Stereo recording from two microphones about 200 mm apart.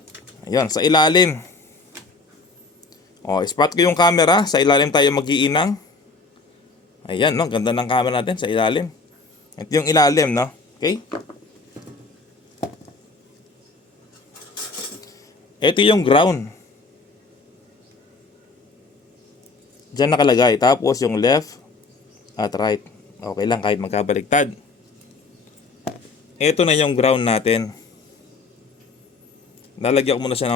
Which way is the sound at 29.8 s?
30° left (ahead or behind).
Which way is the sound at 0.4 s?
20° left (ahead or behind).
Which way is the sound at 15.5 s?
25° left (ahead or behind).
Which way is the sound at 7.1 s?
25° left (ahead or behind).